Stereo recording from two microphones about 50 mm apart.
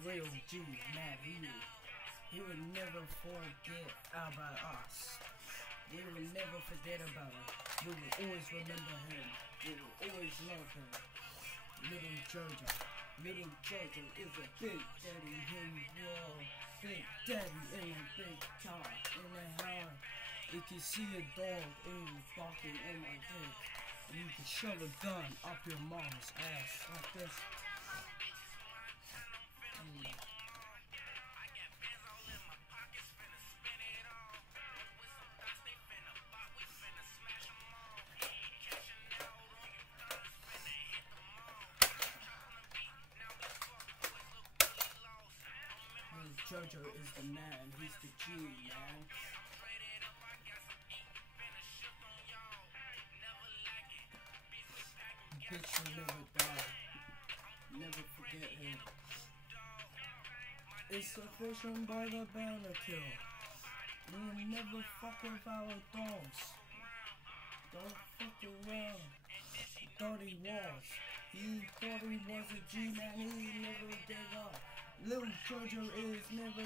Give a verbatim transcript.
Real G, Matt Hughes. He would never forget about us. We will never forget about him. We will always remember him. We will always love him. Little Jojo. Little Jojo is a big daddy in the world. Big daddy in a big car in the house. You can see a dog in barking on my dick. You can shove a gun up your mom's ass like this. Mm. Jojo is the man, he's the G, man. Bitch will never die. Never forget him. It's sufficient by the banner kill. We will never fuck with our dogs. Don't fuck around. Thought he was. He thought he was a G, man. He never gave up. Little Jojo is never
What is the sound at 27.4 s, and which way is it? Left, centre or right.
Run, left.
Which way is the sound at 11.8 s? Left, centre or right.
Left.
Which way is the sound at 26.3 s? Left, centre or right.
Left.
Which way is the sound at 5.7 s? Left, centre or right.
Left.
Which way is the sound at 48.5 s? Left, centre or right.
Left.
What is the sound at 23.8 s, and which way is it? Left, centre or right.
Music, left.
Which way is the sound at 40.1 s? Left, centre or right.
Centre.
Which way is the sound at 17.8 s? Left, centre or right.
Left.